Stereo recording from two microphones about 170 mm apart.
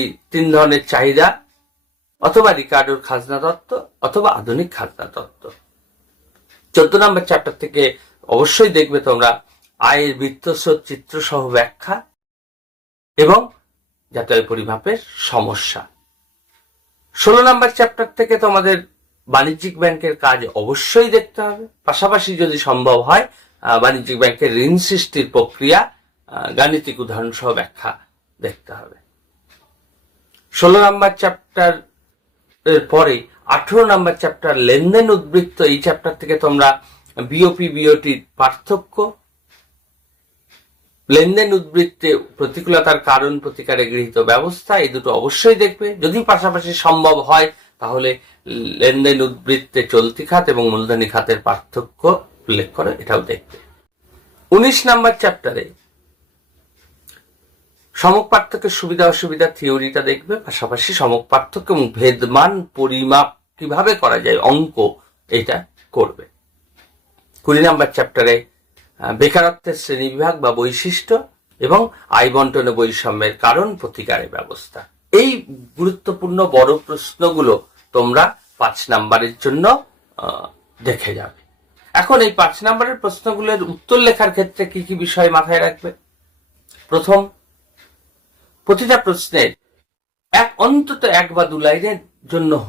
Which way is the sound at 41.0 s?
20° right (ahead or behind).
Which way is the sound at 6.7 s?
20° right (ahead or behind).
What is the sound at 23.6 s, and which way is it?
Speech, 15° right (ahead or behind).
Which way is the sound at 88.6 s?
20° right (ahead or behind).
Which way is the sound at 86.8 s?
25° right (ahead or behind).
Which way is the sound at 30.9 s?
20° right (ahead or behind).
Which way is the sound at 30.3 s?
20° right (ahead or behind).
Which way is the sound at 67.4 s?
15° right (ahead or behind).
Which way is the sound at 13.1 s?
15° right (ahead or behind).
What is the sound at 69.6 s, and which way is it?
Speech, 20° right (ahead or behind).